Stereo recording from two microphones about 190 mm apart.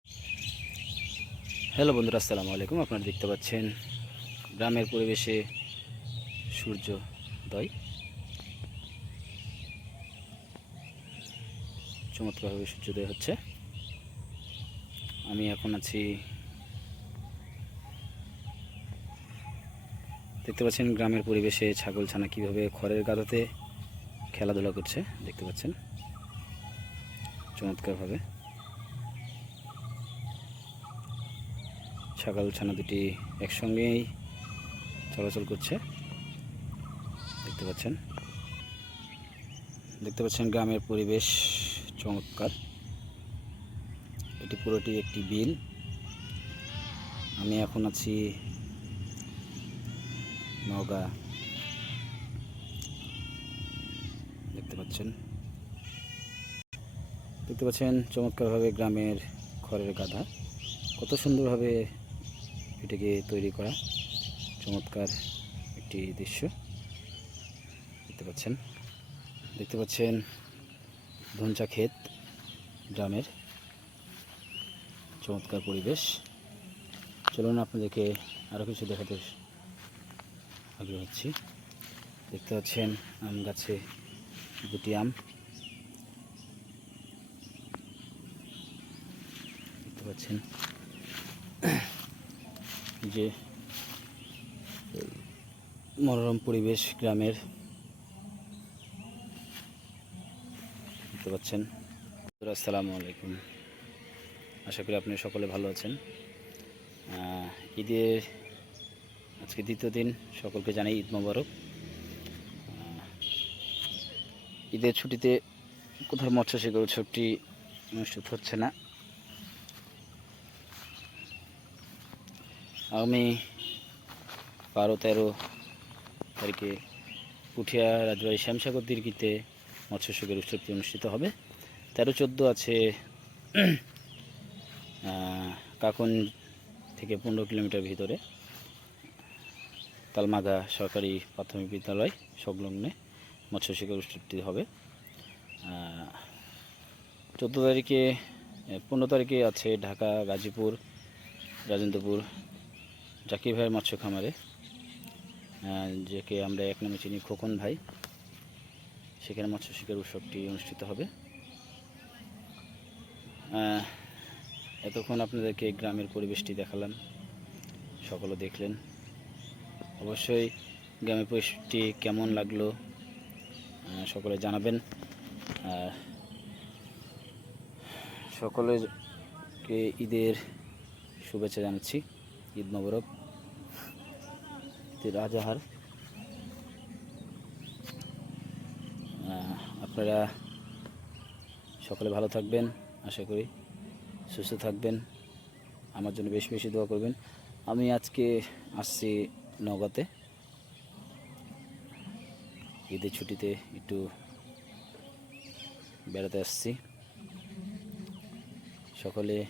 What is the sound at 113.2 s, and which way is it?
Vehicle, 55° right (ahead or behind).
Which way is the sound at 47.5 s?
5° right (ahead or behind).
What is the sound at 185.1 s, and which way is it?
Speech, 10° left (ahead or behind).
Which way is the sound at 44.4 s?
5° right (ahead or behind).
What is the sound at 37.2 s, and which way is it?
Goat, 5° right (ahead or behind).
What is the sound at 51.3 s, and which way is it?
Cat, 30° right (ahead or behind).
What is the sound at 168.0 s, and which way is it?
Speech, centre (ahead or behind).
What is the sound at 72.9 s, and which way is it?
Speech, centre (ahead or behind).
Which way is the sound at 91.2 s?
Centre (ahead or behind).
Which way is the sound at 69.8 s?
5° right (ahead or behind).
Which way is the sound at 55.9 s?
45° right (ahead or behind).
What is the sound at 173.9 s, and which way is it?
Speech, centre (ahead or behind).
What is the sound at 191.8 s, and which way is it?
Speech, centre (ahead or behind).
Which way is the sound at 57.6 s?
5° right (ahead or behind).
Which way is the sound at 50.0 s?
30° right (ahead or behind).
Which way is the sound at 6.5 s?
Centre (ahead or behind).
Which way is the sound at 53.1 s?
40° right (ahead or behind).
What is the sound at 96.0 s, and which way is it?
Speech, 5° right (ahead or behind).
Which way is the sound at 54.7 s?
5° right (ahead or behind).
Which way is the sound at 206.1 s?
5° left (ahead or behind).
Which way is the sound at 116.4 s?
Centre (ahead or behind).